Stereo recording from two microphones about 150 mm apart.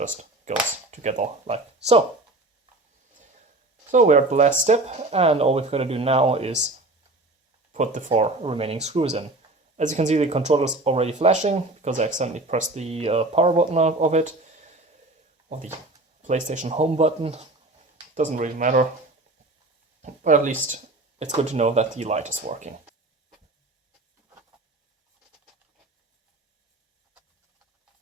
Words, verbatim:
just goes together like so. So we're at the last step, and all we're going to do now is put the four remaining screws in. As you can see, the controller is already flashing because I accidentally pressed the uh, power button of it, or the PlayStation Home button. Doesn't really matter, but at least it's good to know that the light is working.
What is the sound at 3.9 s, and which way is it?
Speech, 50° right (ahead or behind).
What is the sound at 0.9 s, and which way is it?
Speech, 50° right (ahead or behind).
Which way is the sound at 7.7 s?
55° right (ahead or behind).